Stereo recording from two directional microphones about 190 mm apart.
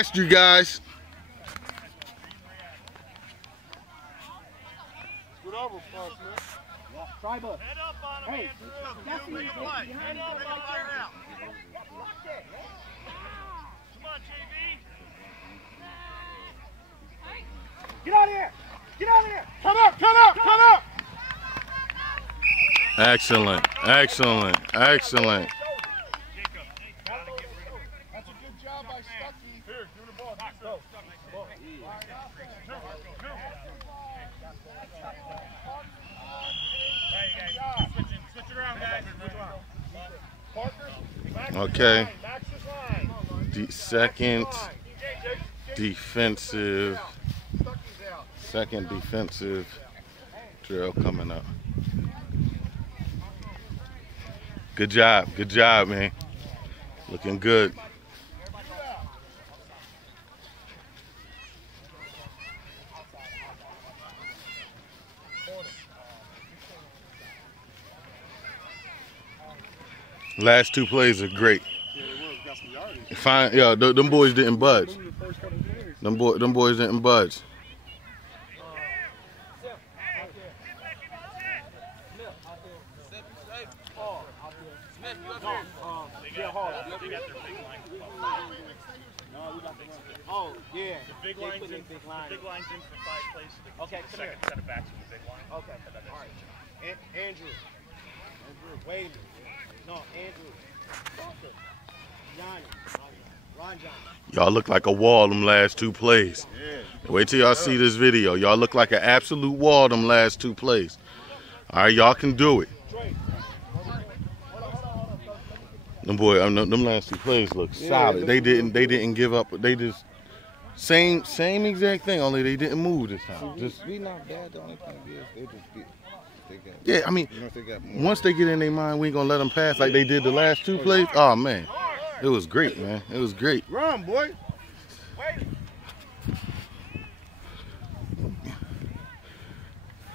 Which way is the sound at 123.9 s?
35° left (ahead or behind).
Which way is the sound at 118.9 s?
Centre (ahead or behind).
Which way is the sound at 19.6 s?
35° left (ahead or behind).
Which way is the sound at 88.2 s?
25° left (ahead or behind).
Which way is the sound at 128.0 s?
5° left (ahead or behind).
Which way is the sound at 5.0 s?
30° left (ahead or behind).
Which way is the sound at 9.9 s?
30° right (ahead or behind).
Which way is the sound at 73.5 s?
15° left (ahead or behind).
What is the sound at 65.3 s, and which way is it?
Splash, 50° right (ahead or behind).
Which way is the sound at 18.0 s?
50° right (ahead or behind).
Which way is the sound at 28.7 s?
30° left (ahead or behind).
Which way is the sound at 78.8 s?
35° right (ahead or behind).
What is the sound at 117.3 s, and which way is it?
Speech, 15° left (ahead or behind).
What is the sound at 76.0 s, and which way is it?
Speech, 30° left (ahead or behind).